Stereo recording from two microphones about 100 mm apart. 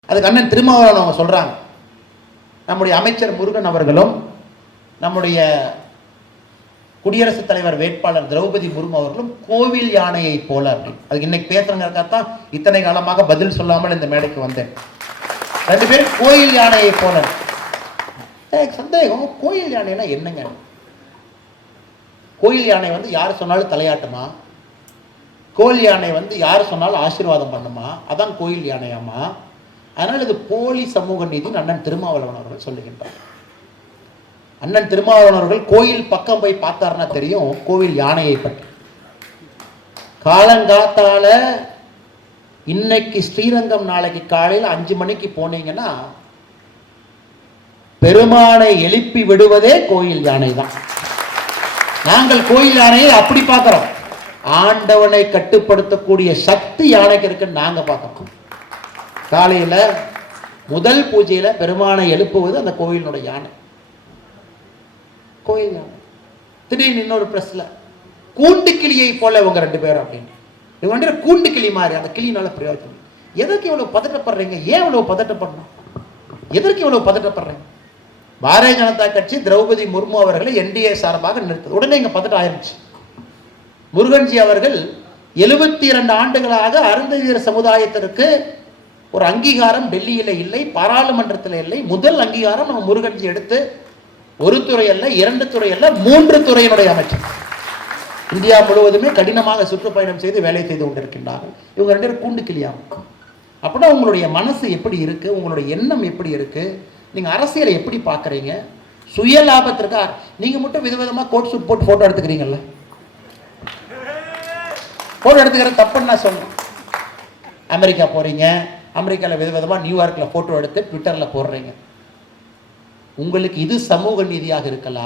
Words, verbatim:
அதுக்கு அண்ணன் திருமாவளவன் அவங்க சொல்கிறாங்க, நம்முடைய அமைச்சர் முருகன் அவர்களும் நம்முடைய குடியரசுத் தலைவர் வேட்பாளர் திரௌபதி முர்மு அவர்களும் கோவில் யானையை போல அப்படி. அதுக்கு இன்னைக்கு பேசுறங்கிறக்காத்தான் இத்தனை காலமாக பதில் சொல்லாமல் இந்த மேடைக்கு வந்தேன். ரெண்டு பேரும் கோயில் யானையை போல. சந்தேகம், கோயில் யானைனா என்னங்க? கோயில் யானை வந்து யார் சொன்னாலும் தலையாட்டுமா? கோயில் யானை வந்து யார் சொன்னாலும் ஆசீர்வாதம் பண்ணுமா? அதான் கோயில் யானையாமா? அதனால் இது போலி சமூக நீதி அண்ணன் திருமாவளவன் அவர்கள் சொல்லுகின்றார். அண்ணன் திருமாவளவன் அவர்கள் கோயில் பக்கம் போய் பார்த்தாருன்னா தெரியும் கோவில் யானையை பற்றி. காலங்காத்தால இன்னைக்கு ஸ்ரீரங்கம் நாளைக்கு காலையில் அஞ்சு மணிக்கு போனீங்கன்னா பெருமானை எழுப்பி விடுவதே கோயில் யானை தான். நாங்கள் கோயில் யானையை அப்படி பார்க்கிறோம். ஆண்டவனை கட்டுப்படுத்தக்கூடிய சக்தி யானைக்கு இருக்குன்னு நாங்க பார்க்கிறோம். காலையில முதல் பூஜையில பெருமானை எழுப்புவது அந்த கோயிலுடைய யானை. கோயில் யானை. திடீர்னு இன்னொரு பிரஸ்ல கூண்டு கிளியை போல இவங்க ரெண்டு பேரும் அப்படின்னு. இவங்க வந்து கூண்டு கிளி மாதிரி, அந்த கிளினால பிரயோஜனம். எதற்கு இவ்வளவு பதட்டப்படுறீங்க? ஏன் இவ்வளவு பதட்டப்படணும்? எதற்கு இவ்வளவு பதட்டப்படுறீங்க? பாரதிய ஜனதா கட்சி திரௌபதி முர்மு அவர்களை என்டிஏ சார்பாக நிறுத்தது. உடனே இங்க பதட்டம் ஆயிருச்சு. முருகன்ஜி அவர்கள் எழுபத்தி இரண்டு ஆண்டுகளாக அருந்ததியர் சமுதாயத்திற்கு ஒரு அங்கீகாரம் டெல்லியில இல்லை, பாராளுமன்றத்தில் இல்லை. முதல் அங்கீகாரம் நம்ம முருகன்ஜி எடுத்து ஒரு துறை அல்ல, இரண்டு துறை அல்ல, மூன்று துறையினுடைய அமைச்சர் இந்தியா முழுவதுமே கடினமாக சுற்றுப்பயணம் செய்து வேலை செய்து கொண்டிருக்கின்றார்கள். இவங்க ரெண்டு பேரும் கூண்டு கிளியா. அப்படின்னா உங்களுடைய மனசு எப்படி இருக்கு? உங்களுடைய எண்ணம் எப்படி இருக்கு? நீங்க அரசியலை எப்படி பாக்குறீங்க? சுய லாபத்திற்கா? நீங்க மட்டும் விதவிதமா கோட் சூட் போட்டு போட்டோ எடுத்துக்கிறீங்கல்ல. போட்டோ எடுத்துக்கிற தப்புன்னு நான் சொன்னேன். அமெரிக்கா போறீங்க, அமெரிக்காவில் விதவிதமாக நியூயார்க்கில் ஃபோட்டோ எடுத்து ட்விட்டரில் போடுறீங்க. உங்களுக்கு இது சமூக நீதியாக இருக்கலாம்.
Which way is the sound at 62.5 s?
35° left (ahead or behind).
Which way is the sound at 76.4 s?
35° left (ahead or behind).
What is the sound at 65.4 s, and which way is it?
A man's voice, 35° left (ahead or behind).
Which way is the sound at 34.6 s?
35° left (ahead or behind).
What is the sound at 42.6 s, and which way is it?
A man's voice, 35° left (ahead or behind).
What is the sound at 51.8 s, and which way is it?
A man's voice, 30° left (ahead or behind).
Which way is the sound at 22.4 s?
35° left (ahead or behind).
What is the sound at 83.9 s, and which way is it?
A woman's voice, 35° left (ahead or behind).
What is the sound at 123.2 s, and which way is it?
A man's voice, 35° left (ahead or behind).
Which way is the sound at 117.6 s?
35° left (ahead or behind).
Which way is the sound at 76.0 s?
40° left (ahead or behind).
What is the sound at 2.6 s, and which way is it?
A man's voice, 35° left (ahead or behind).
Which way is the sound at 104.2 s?
35° left (ahead or behind).